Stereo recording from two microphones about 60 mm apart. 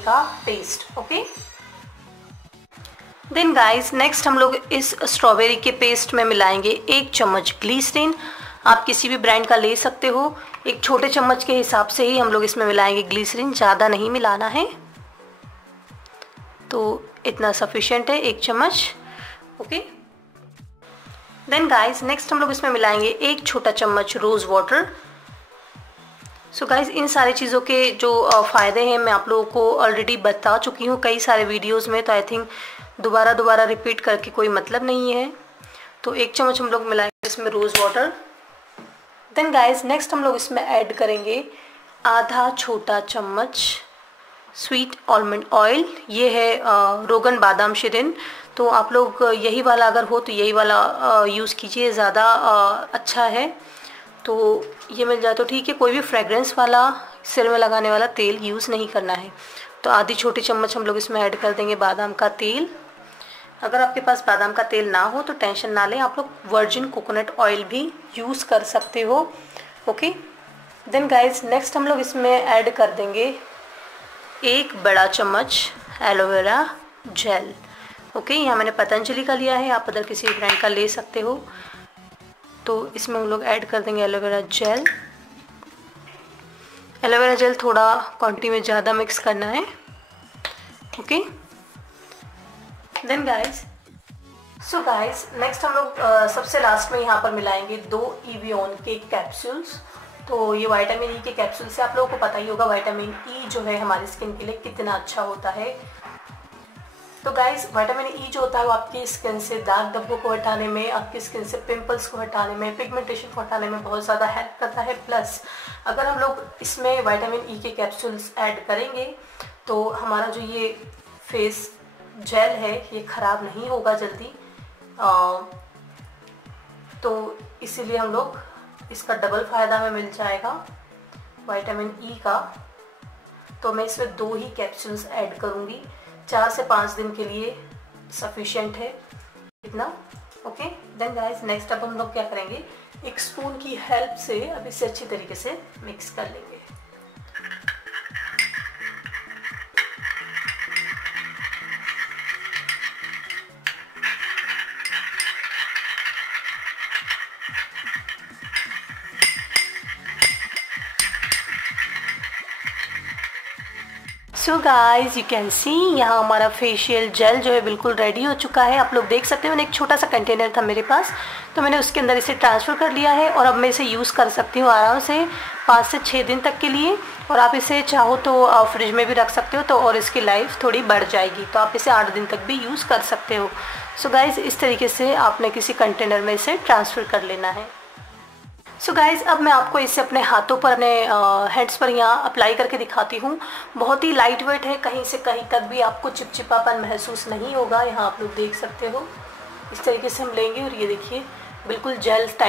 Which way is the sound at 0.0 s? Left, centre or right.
Left.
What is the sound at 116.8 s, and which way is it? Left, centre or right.
A woman's voice, left.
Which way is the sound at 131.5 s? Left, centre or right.
Left.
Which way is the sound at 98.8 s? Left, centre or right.
Left.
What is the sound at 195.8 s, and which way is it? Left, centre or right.
A woman's voice, left.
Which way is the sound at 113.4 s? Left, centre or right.
Left.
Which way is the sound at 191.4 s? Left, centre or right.
Left.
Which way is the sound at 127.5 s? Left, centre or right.
Left.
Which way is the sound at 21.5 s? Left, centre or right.
Centre.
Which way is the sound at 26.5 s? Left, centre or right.
Centre.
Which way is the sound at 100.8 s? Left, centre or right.
Left.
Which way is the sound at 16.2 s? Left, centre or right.
Centre.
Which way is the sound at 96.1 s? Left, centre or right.
Left.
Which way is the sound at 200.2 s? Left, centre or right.
Left.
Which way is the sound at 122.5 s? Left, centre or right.
Left.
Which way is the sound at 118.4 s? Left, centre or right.
Left.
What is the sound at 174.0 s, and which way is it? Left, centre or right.
Speech, left.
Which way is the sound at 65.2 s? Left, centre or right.
Centre.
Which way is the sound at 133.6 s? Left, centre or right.
Left.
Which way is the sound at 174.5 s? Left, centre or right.
Centre.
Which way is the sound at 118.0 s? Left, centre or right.
Left.